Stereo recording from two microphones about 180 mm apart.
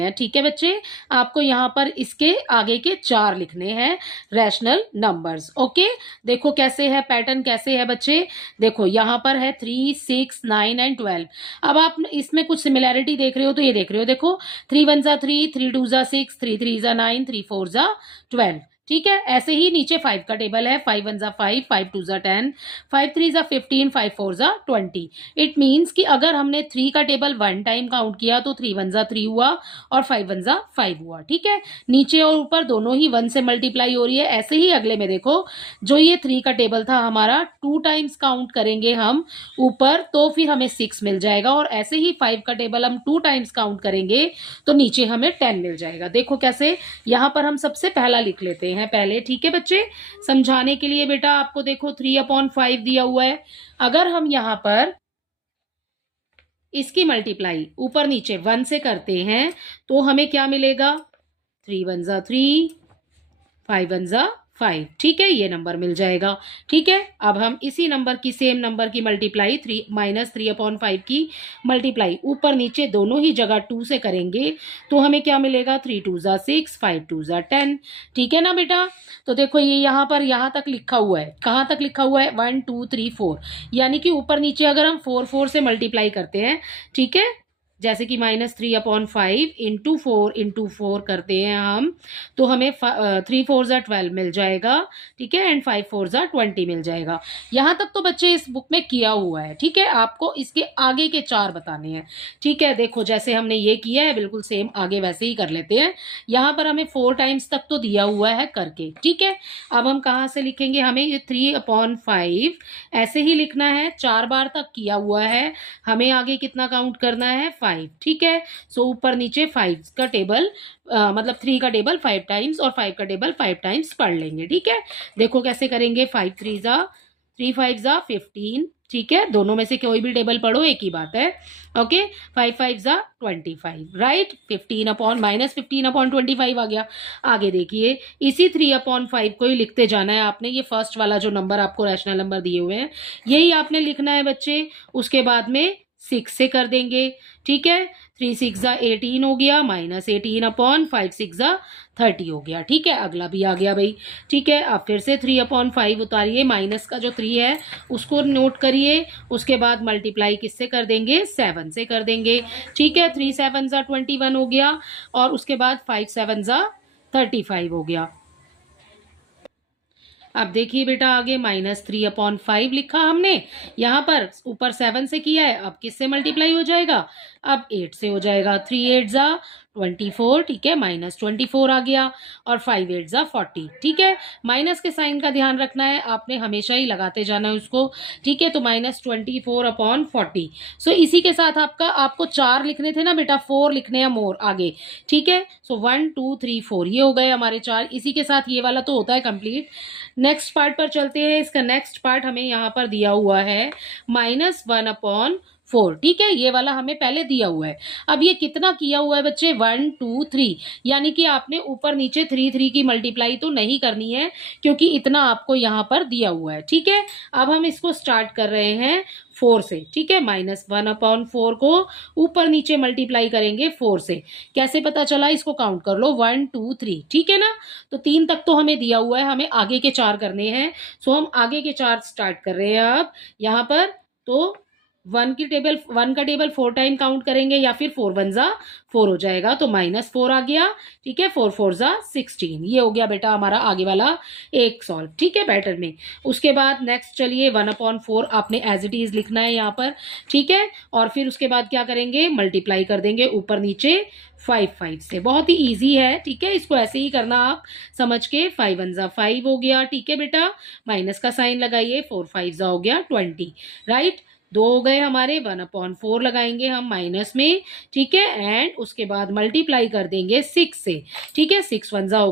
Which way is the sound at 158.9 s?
40° right (ahead or behind).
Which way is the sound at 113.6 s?
40° right (ahead or behind).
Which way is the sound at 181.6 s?
35° right (ahead or behind).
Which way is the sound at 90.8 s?
45° right (ahead or behind).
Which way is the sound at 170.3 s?
40° right (ahead or behind).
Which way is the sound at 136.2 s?
35° right (ahead or behind).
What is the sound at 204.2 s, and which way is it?
A woman's voice, 40° right (ahead or behind).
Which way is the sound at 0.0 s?
25° right (ahead or behind).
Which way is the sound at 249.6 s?
35° right (ahead or behind).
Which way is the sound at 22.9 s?
25° right (ahead or behind).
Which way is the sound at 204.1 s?
40° right (ahead or behind).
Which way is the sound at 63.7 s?
40° right (ahead or behind).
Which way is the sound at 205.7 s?
30° right (ahead or behind).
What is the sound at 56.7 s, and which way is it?
Speech, 40° right (ahead or behind).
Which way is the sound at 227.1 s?
35° right (ahead or behind).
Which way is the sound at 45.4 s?
20° right (ahead or behind).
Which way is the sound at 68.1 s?
40° right (ahead or behind).